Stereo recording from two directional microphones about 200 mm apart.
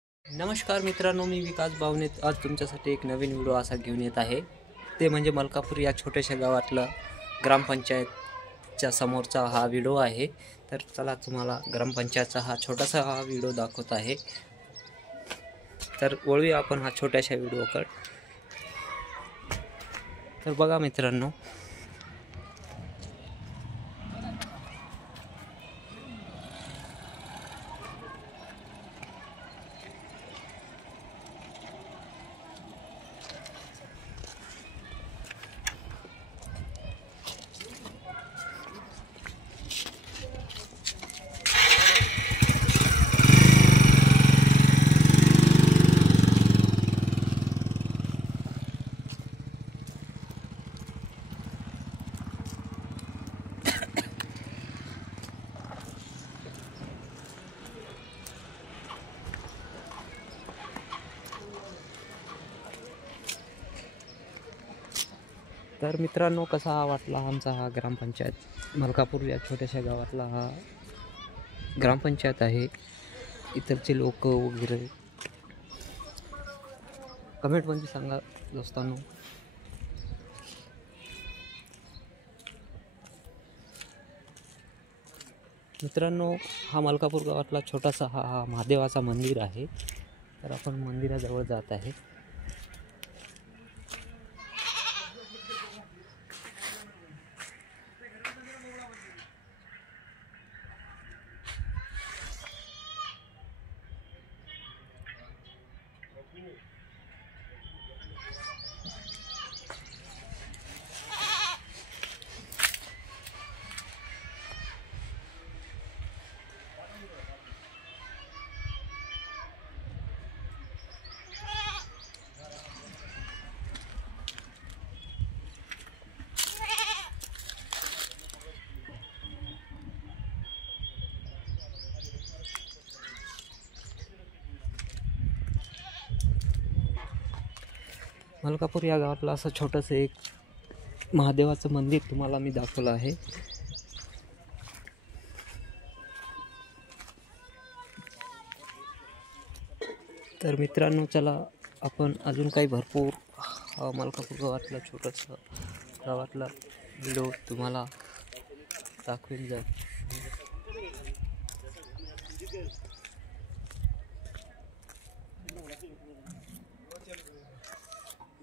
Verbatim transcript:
नमस्कार मित्रांनो, मी विकास बावणे आज तुमच्यासाठी एक नवीन व्हिडिओ असा घेऊन येत आहे। ते म्हणजे मलकापूर या छोट्याशा गावातला ग्रामपंचायतच्या समोरचा हा व्हिडिओ आहे। तर चला तुम्हाला ग्रामपंचायतचा हा छोटासा हा व्हिडिओ दाखवत आहे। तर वळूया आपण हा छोट्याशा व्हिडिओकडे। तर बघा मित्रांनो, तर मित्रांनो कसा वाटला आमचा हा ग्रामपंचायत मलकापूर या छोट्याशा गावातला हा ग्रामपंचायत आहे। इतरचे लोक वगैरे कमेंटमध्ये सांगा दोस्तांनो। मित्रांनो हा मलकापूर गावातला छोटासा हा हा महादेवाचा मंदिर आहे। तर आपण मंदिराजवळ जात आहे। मलकापूर या गावातला असं छोटंसं एक महादेवाचं मंदिर तुम्हाला मी दाखवलं आहे। तर मित्रांनो चला आपण अजून काही भरपूर मलकापूर गावातला छोटंसं गावातला व्हिडिओ तुम्हाला दाखवेन जा।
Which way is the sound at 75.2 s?
35° right (ahead or behind).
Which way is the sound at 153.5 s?
25° right (ahead or behind).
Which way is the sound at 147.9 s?
15° right (ahead or behind).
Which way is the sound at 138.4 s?
5° right (ahead or behind).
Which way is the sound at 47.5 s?
10° left (ahead or behind).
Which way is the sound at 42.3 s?
40° left (ahead or behind).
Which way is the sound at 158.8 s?
15° right (ahead or behind).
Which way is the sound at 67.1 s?
40° left (ahead or behind).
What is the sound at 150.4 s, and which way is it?
Speech, 45° left (ahead or behind).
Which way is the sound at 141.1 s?
30° left (ahead or behind).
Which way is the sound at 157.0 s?
5° right (ahead or behind).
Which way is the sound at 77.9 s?
40° right (ahead or behind).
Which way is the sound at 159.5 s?
30° right (ahead or behind).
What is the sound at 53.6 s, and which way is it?
Cough, 45° right (ahead or behind).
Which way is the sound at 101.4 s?
25° right (ahead or behind).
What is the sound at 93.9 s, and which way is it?
Children playing, 30° right (ahead or behind).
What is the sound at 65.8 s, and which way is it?
Speech, 10° left (ahead or behind).